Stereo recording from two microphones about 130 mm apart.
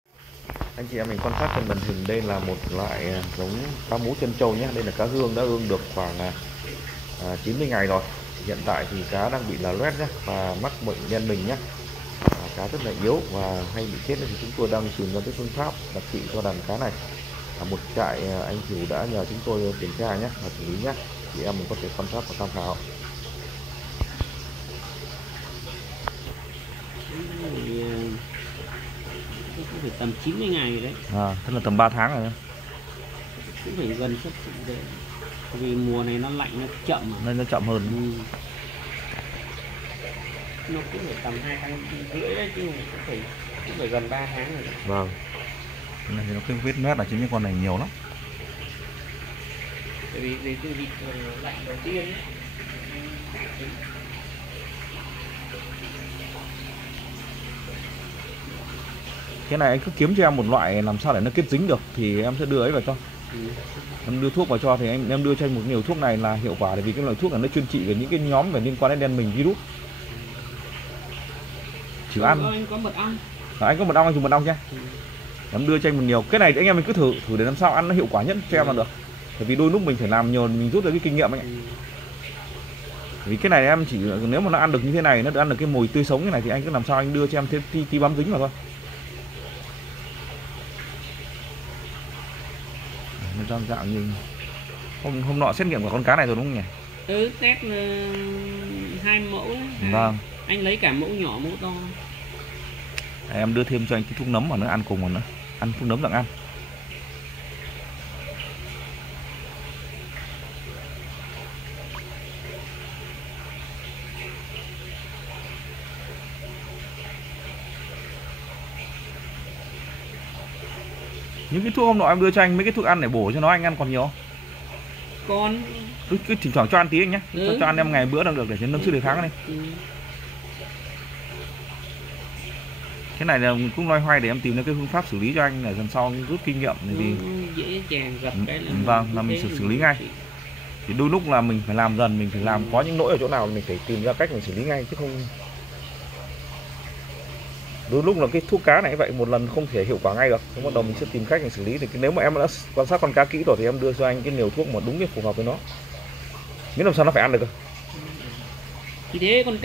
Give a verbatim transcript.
Anh chị em mình quan sát trên màn hình, đây là một loại giống cá mú chân trâu nhé. Đây là cá hương, đã hương được khoảng à, chín mươi ngày rồi. Hiện tại thì cá đang bị là loét nhé và mắc bệnh đen mình nhé. À, cá rất là yếu và hay bị chết, thì chúng tôi đang tìm ra cái phương pháp đặc trị cho đàn cá này. À, một trại anh chủ đã nhờ chúng tôi kiểm tra nhé và xử lý nhé. Chị em mình có thể quan sát và tham khảo. Phải tầm chín mươi ngày rồi đấy. À, tức là tầm ba tháng rồi. Cũng phải gần sắp đấy. Vì mùa này nó lạnh, nó chậm nên nó chậm hơn. Ừ. Nó cũng phải tầm hai tháng rưỡi đấy chứ cũng phải cũng phải gần ba tháng rồi đấy. Vâng. Cái này thì nó cái vết nét ở trên những con này nhiều lắm. Bởi vì vì cái vịt lạnh đầu tiên ấy. Cái này anh cứ kiếm cho em một loại làm sao để nó kết dính được thì em sẽ đưa ấy vào cho. Ừ. Em đưa thuốc vào cho thì em em đưa cho anh một liều thuốc này là hiệu quả, vì cái loại thuốc này nó chuyên trị về những cái nhóm về liên quan đến đen mình, virus. Chỉ ăn. Anh có mật ong. À, anh có mật ong, anh dùng mật ong nhé. Ừ. Em đưa cho anh một liều. Cái này anh em mình cứ thử thử để làm sao ăn nó hiệu quả nhất cho em là được. Bởi vì đôi lúc mình phải làm nhiều mình rút được cái kinh nghiệm anh ạ. Ừ. Vì cái này em chỉ nếu mà nó ăn được như thế này, nó ăn được cái mùi tươi sống như này thì anh cứ làm sao anh đưa cho em thêm tí, tí bám dính vào thôi. Nó dạng dạng như hôm hôm nọ xét nghiệm của con cá này rồi đúng không nhỉ? Ừ, test uh, hai mẫu đấy. Vâng. Anh lấy cả mẫu nhỏ mẫu to. À, em đưa thêm cho anh cái thuốc nấm mà nó ăn cùng mà nữa, ăn thuốc nấm dạng ăn. Những cái thuốc hôm nọ em đưa cho anh mấy cái thuốc ăn để bổ cho nó, anh ăn còn nhiều không? Còn cứ, cứ thỉnh thoảng cho ăn tí anh nhé. Ừ. Cho, cho ăn em ngày bữa đang được để cho nâng sức đề kháng này. Ừ. Cái này là cũng loay hoay để em tìm ra cái phương pháp xử lý cho anh để lần sau rút kinh nghiệm này thì dễ dàng gặp cái là vâng là mình xử, xử lý ngay. Thì đôi lúc là mình phải làm dần, mình phải làm có những lỗi ở chỗ nào mình phải tìm ra cách mình xử lý ngay chứ không. Đôi lúc là cái thuốc cá này vậy một lần không thể hiệu quả ngay được, không bắt đầu mình sẽ tìm cách mình xử lý. Thì nếu mà em đã quan sát con cá kỹ rồi thì em đưa cho anh cái liều thuốc mà đúng cái phù hợp với nó, miễn làm sao nó phải ăn được cơ. Thì thế con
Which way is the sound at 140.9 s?
5° right (ahead or behind).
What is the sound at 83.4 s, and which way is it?
Speech, 20° right (ahead or behind).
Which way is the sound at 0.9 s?
Centre (ahead or behind).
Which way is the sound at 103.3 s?
5° right (ahead or behind).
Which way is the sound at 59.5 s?
30° right (ahead or behind).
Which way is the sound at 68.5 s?
30° right (ahead or behind).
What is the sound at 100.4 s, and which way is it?
Speech, 40° right (ahead or behind).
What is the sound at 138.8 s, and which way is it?
Speech, centre (ahead or behind).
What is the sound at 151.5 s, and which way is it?
Speech, 10° right (ahead or behind).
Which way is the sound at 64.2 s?
25° right (ahead or behind).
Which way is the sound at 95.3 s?
5° right (ahead or behind).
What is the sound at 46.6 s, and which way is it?
Speech, 10° right (ahead or behind).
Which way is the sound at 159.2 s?
60° right (ahead or behind).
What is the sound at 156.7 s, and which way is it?
Speech, 15° right (ahead or behind).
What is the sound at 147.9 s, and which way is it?
Speech, 10° right (ahead or behind).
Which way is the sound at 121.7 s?
5° right (ahead or behind).